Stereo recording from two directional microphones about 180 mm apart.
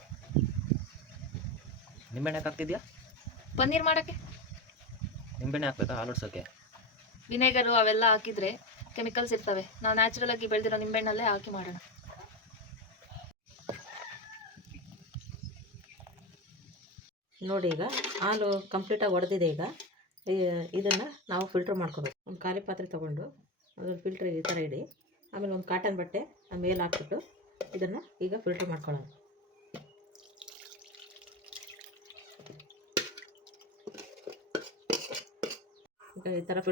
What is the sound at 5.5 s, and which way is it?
Speech, 5° right (ahead or behind).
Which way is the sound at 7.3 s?
40° left (ahead or behind).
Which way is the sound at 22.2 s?
50° right (ahead or behind).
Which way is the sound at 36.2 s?
50° right (ahead or behind).